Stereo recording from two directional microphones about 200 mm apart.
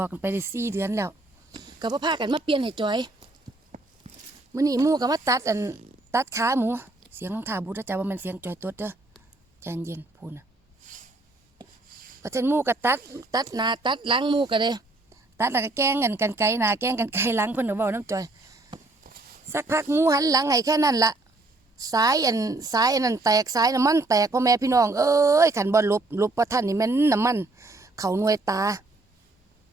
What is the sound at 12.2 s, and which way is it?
Speech, 15° right (ahead or behind).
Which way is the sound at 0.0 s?
10° right (ahead or behind).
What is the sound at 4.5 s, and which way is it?
Speech, 15° right (ahead or behind).